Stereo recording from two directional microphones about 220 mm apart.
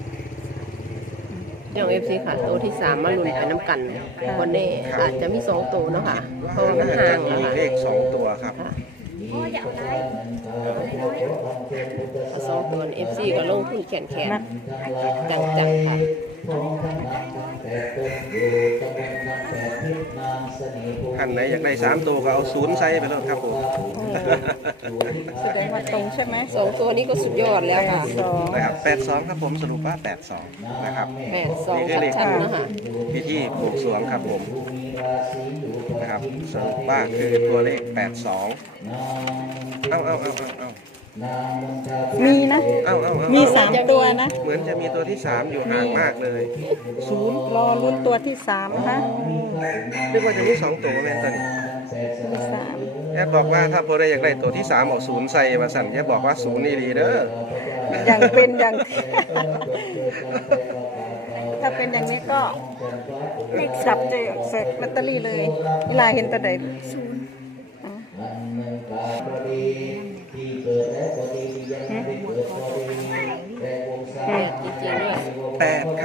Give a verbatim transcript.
เดี๋ยว เอฟ ซี ค่ะตัวที่สามมาลุ้นไปน้ำกันวันนี้อาจจะมีสองตัวเนาะค่ะเพราะมันห่างมีเลขสองตัวครับสองตัว เอฟ ซี ก็ลงทุนแขนแขนจังจังค่ะท่านไหนอยากได้สามตัวก็เอาศูนย์ใส่ไปเลยครับผมแสดงว่าตรงใช่ไหมสองตัวนี้ก็สุดยอดแล้วค่ะนะครับแปดสองครับผมสรุปว่าแปดสองนะครับแปดสองชัดๆนะคะพิธีบวงสรวงครับผมนะครับสรุปว่าคือตัวเลขแปดสองเอาเอาเอาเอาเอามีนะเอาเอาเอามีสามตัวนะเหมือนจะมีตัวที่สามอยู่ห่างมากเลยศูนย์รอลุ้นตัวที่สามนะคะนึกว่าจะมีสองตัวแม่นตัวนี้สามแอดบอกว่าถ้าโปรได้อยากได้ตัวที่สามเอาศูนย์ใส่มาสั่นแอดบอกว่าศูนย์นี่ดีเด้ออย่างเป็นอย่างถ้าเป็นอย่างนี้ก็จับเจอเสร็จลอตเตอรี่เลยเวลาเห็นตัวใดศูนย์แปดจริงๆด้วยแปด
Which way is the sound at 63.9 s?
10° left (ahead or behind).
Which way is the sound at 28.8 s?
50° right (ahead or behind).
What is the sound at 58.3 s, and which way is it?
A woman's voice, 15° left (ahead or behind).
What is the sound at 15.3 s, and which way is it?
Speech, 25° right (ahead or behind).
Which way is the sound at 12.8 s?
25° right (ahead or behind).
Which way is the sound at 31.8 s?
50° right (ahead or behind).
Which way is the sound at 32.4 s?
25° right (ahead or behind).